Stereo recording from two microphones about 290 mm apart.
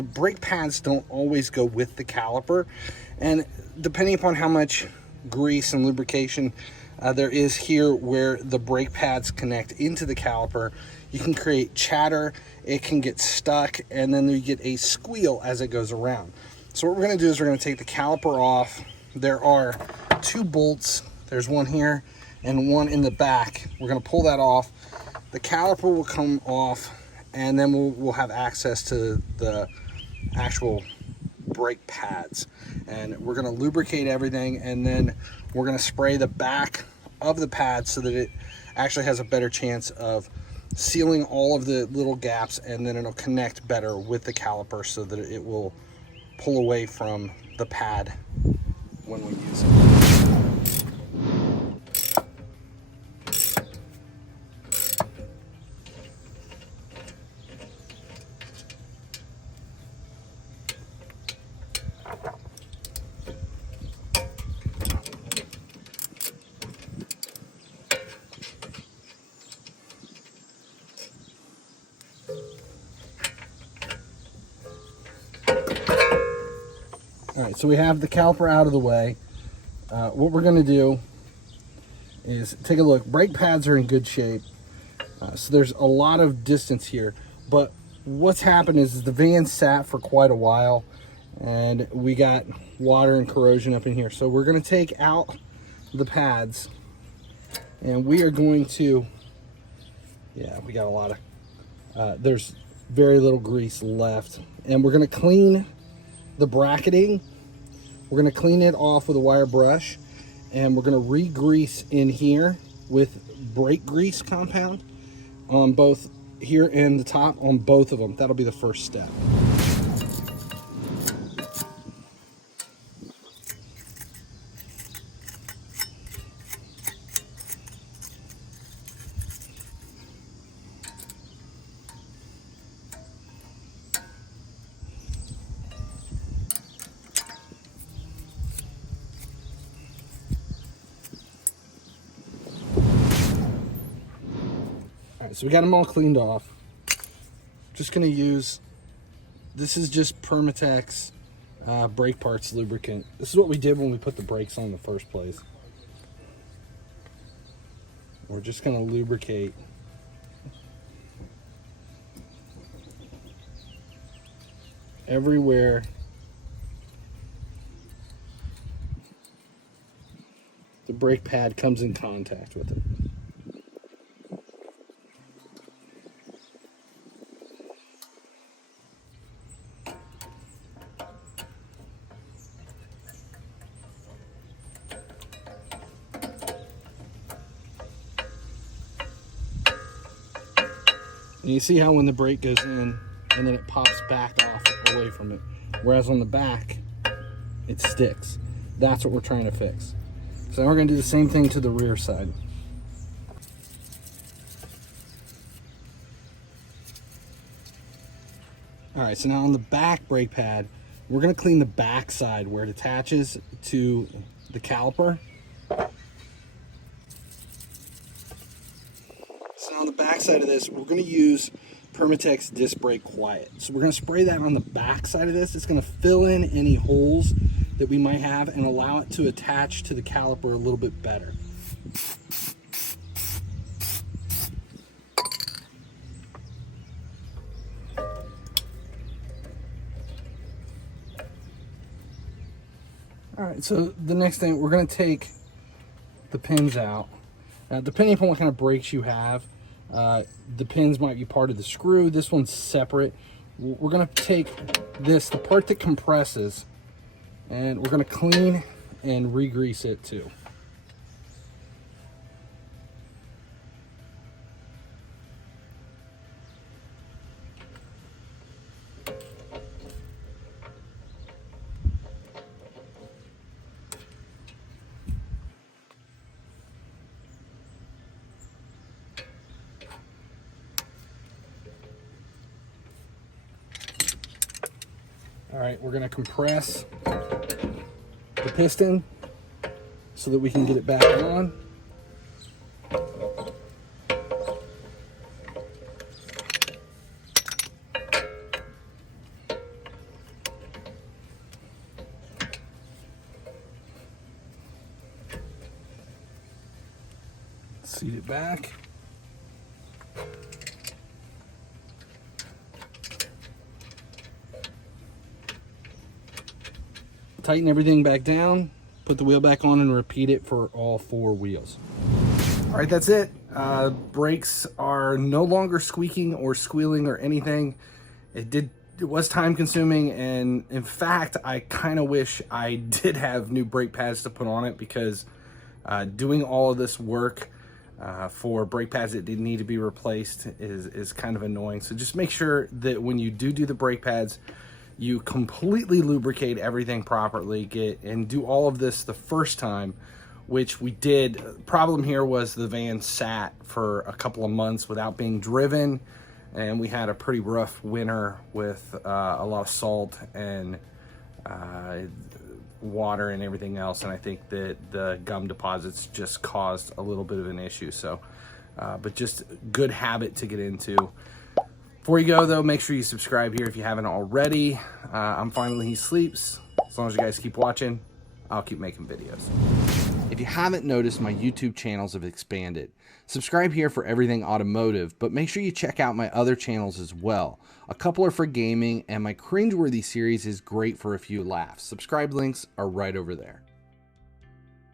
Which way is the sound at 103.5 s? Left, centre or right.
Centre.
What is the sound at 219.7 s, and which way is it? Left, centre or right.
Speech, right.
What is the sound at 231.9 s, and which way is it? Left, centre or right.
Spray, centre.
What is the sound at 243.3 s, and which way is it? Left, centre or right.
Speech, centre.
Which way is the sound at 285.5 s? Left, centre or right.
Right.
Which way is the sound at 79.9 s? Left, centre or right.
Centre.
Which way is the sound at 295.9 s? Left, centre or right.
Centre.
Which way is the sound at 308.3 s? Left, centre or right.
Centre.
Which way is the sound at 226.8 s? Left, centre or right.
Right.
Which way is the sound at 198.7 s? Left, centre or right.
Centre.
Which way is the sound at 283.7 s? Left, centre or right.
Centre.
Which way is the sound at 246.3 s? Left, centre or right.
Centre.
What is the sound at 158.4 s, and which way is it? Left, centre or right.
Speech, right.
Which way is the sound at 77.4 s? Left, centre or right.
Centre.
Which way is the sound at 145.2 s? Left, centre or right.
Right.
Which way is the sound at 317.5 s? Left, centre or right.
Right.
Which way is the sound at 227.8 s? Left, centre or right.
Right.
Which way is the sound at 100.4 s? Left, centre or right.
Right.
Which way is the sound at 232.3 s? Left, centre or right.
Centre.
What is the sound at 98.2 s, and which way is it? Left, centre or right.
Speech, right.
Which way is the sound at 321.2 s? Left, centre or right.
Right.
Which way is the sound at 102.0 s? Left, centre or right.
Right.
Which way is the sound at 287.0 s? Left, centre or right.
Centre.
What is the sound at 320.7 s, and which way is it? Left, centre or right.
Speech, right.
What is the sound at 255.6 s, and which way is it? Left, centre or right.
Speech, centre.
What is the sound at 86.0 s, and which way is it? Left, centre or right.
Speech, centre.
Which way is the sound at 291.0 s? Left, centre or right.
Centre.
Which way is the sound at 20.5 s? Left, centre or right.
Centre.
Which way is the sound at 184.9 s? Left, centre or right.
Centre.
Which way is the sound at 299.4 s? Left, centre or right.
Centre.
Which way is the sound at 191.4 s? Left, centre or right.
Right.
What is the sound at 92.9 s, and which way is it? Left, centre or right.
Speech, right.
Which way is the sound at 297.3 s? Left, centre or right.
Centre.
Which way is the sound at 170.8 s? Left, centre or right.
Right.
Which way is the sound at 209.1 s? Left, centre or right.
Right.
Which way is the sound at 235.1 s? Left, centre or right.
Centre.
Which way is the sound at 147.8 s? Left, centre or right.
Right.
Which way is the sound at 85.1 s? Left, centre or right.
Centre.